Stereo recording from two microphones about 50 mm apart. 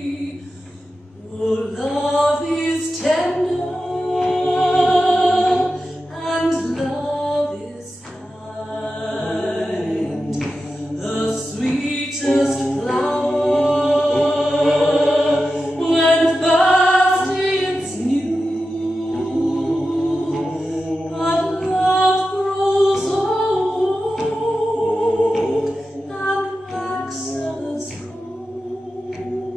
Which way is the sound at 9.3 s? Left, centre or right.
Centre.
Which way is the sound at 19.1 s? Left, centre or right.
Centre.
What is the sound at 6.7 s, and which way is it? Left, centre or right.
Female singing, centre.